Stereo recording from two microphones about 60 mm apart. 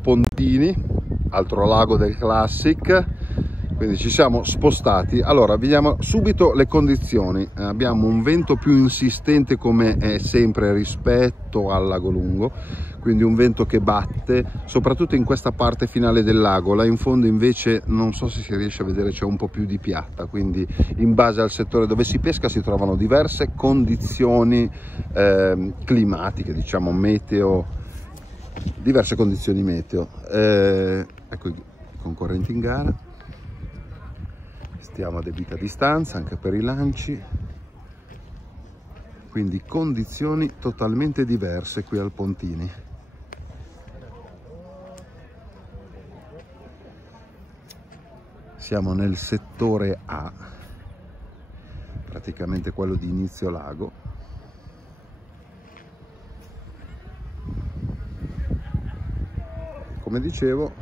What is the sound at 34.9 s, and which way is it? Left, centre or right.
Speech, right.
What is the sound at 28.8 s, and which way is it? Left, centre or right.
Speech, right.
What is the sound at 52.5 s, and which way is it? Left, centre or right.
Speech, right.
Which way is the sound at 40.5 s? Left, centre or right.
Right.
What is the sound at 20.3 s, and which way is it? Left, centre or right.
Speech, right.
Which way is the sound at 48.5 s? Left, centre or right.
Right.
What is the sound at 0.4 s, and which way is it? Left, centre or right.
Speech, right.